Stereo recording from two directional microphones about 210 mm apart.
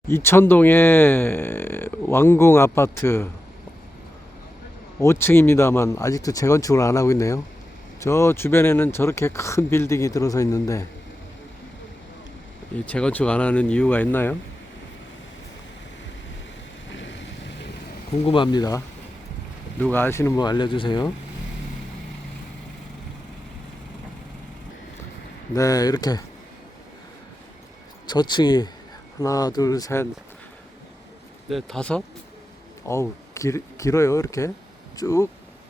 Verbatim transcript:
이천동의 왕궁 아파트 오 층입니다만 아직도 재건축을 안 하고 있네요. 저 주변에는 저렇게 큰 빌딩이 들어서 있는데 이 재건축 안 하는 이유가 있나요? 궁금합니다. 누가 아시는 분 알려주세요. 네, 이렇게 저층이 하나, 둘, 셋, 넷, 다섯. 어우, 길, 길어요. 이렇게 쭉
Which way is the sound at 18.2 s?
25° left (ahead or behind).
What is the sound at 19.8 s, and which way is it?
Speech, 10° left (ahead or behind).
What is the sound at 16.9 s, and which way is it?
Vehicle, 60° left (ahead or behind).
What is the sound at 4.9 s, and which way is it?
Speech, 10° left (ahead or behind).